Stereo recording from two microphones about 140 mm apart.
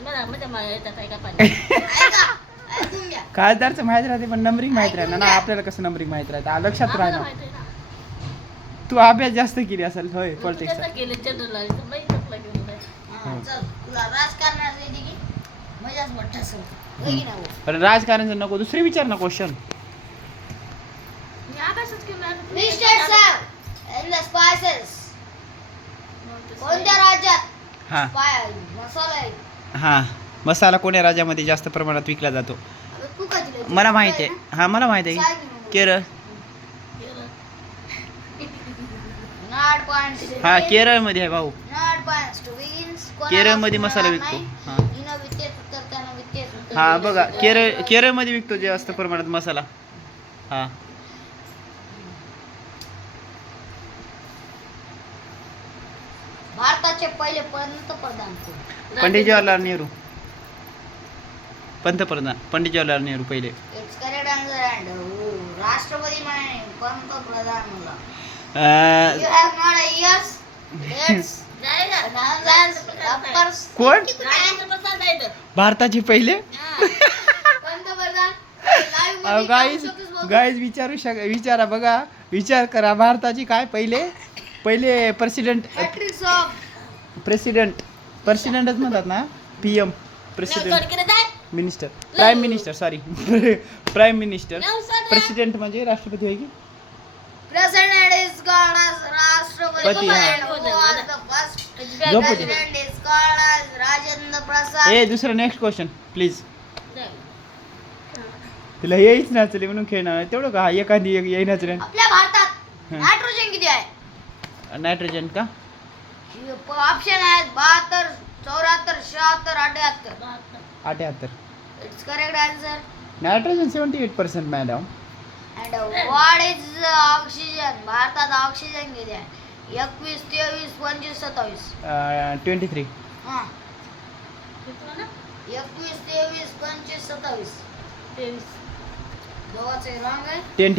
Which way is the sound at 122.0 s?
15° right (ahead or behind).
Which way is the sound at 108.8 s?
20° left (ahead or behind).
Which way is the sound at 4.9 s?
15° right (ahead or behind).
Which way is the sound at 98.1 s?
90° right.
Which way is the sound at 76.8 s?
45° left (ahead or behind).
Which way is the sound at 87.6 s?
5° left (ahead or behind).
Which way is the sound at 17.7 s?
Centre (ahead or behind).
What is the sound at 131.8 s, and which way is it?
Speech, 15° left (ahead or behind).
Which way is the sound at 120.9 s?
20° left (ahead or behind).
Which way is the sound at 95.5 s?
35° left (ahead or behind).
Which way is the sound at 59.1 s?
15° left (ahead or behind).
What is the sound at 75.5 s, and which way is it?
Speech, 45° left (ahead or behind).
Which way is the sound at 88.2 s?
25° right (ahead or behind).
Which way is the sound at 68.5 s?
45° left (ahead or behind).